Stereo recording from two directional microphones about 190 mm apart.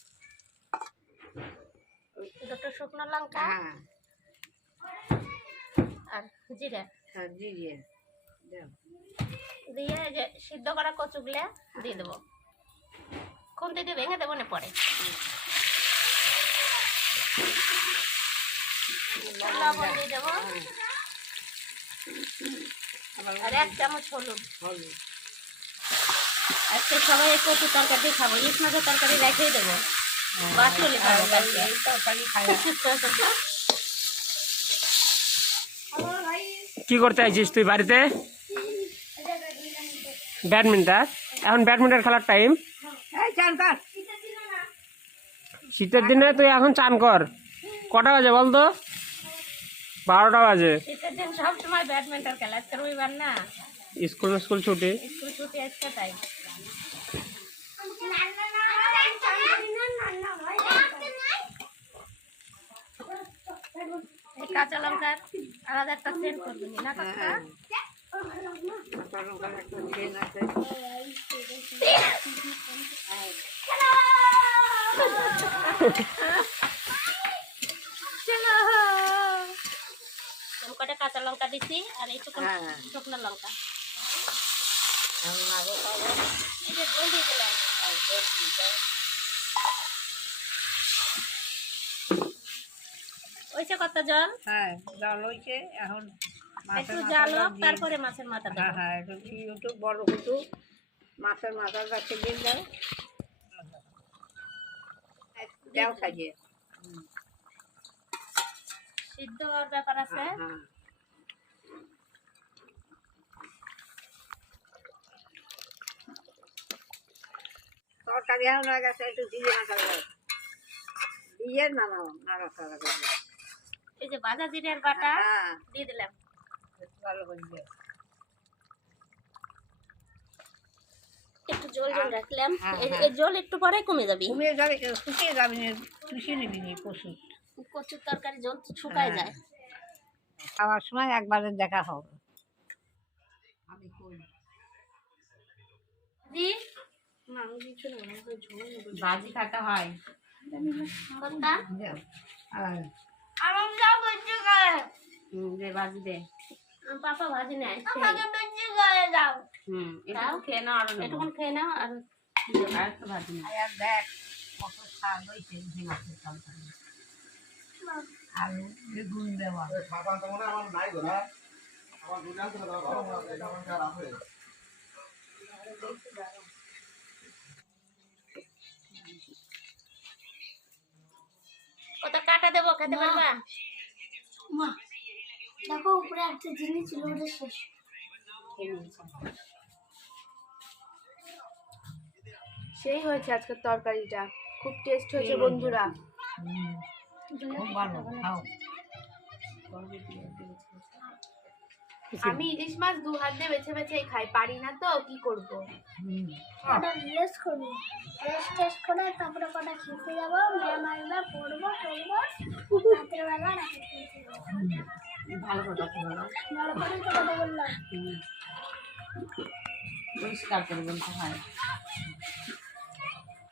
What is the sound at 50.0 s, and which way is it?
Speech, 15° right (ahead or behind).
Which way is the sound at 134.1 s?
25° right (ahead or behind).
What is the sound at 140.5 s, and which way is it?
Speech, 10° right (ahead or behind).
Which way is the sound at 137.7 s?
Centre (ahead or behind).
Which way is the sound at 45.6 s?
15° right (ahead or behind).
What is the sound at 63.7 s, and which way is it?
Frying, 45° right (ahead or behind).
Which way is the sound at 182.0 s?
65° right (ahead or behind).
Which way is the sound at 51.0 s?
10° left (ahead or behind).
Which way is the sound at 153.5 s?
5° left (ahead or behind).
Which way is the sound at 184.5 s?
20° right (ahead or behind).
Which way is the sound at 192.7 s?
10° left (ahead or behind).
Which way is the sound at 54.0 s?
Centre (ahead or behind).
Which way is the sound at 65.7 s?
10° left (ahead or behind).